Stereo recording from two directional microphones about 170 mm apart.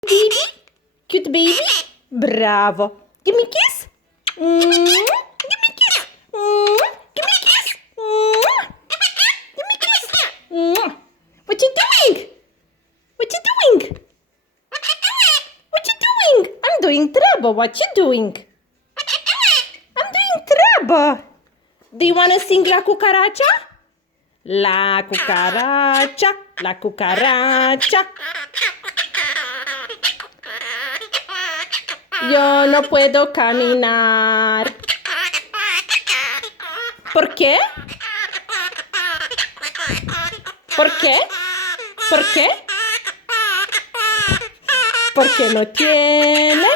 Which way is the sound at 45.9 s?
30° left (ahead or behind).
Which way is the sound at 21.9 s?
35° left (ahead or behind).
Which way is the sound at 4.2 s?
35° left (ahead or behind).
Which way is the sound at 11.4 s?
25° left (ahead or behind).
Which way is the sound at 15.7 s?
35° left (ahead or behind).